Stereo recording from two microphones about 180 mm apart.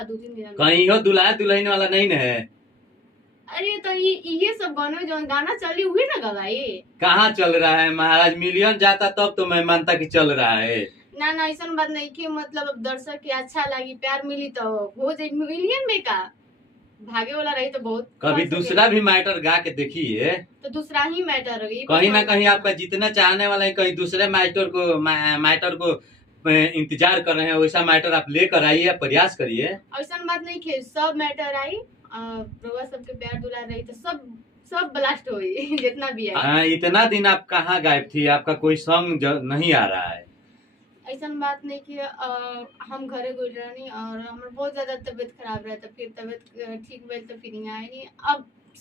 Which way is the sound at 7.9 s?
20° right (ahead or behind).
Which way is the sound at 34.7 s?
10° right (ahead or behind).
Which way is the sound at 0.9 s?
15° right (ahead or behind).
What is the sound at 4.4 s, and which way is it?
A woman's voice, 10° right (ahead or behind).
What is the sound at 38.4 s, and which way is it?
Speech, 25° right (ahead or behind).